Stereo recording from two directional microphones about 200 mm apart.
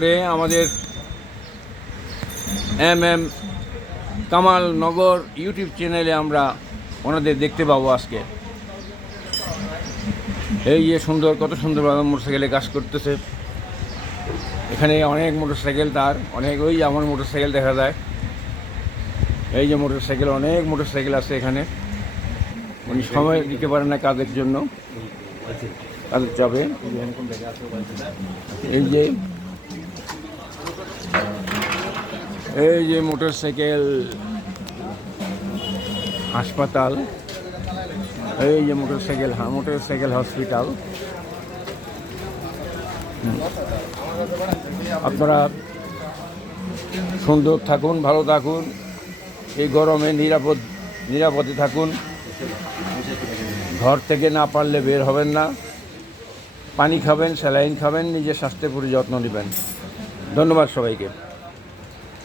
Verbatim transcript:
আমাদের M M Kamal নগর YouTube চ্যানেলে আমরা ওনাদের দেখতে পাবো আজকে। এই যে সুন্দর, কত সুন্দরভাবে মোটরসাইকেলে কাজ করতেছে। এখানে অনেক মোটরসাইকেল, তার অনেক, ওই আমার মোটরসাইকেল দেখা যায়। এই যে মোটরসাইকেল, অনেক মোটরসাইকেল আছে এখানে। উনি সময় দিতে পারেন না কাজের জন্য, কাজের চাপে। এই যে এই যে মোটরসাইকেল হাসপাতাল, এই যে মোটরসাইকেল মোটরসাইকেল হসপিটাল। আপনারা সুন্দর থাকুন, ভালো থাকুন, এই গরমে নিরাপদ নিরাপদে থাকুন। ঘর থেকে না পারলে বের হবেন না। পানি খাবেন, স্যালাইন খাবেন, নিজের স্বাস্থ্যের প্রতি যত্ন নেবেন। ধন্যবাদ সবাইকে।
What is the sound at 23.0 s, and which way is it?
Speech, 5° left (ahead or behind).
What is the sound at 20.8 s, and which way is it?
Speech, 5° left (ahead or behind).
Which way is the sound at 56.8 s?
15° left (ahead or behind).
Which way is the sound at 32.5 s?
15° right (ahead or behind).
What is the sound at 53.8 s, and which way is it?
Speech, 15° left (ahead or behind).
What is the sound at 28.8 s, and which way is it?
Speech, 15° left (ahead or behind).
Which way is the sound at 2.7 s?
Centre (ahead or behind).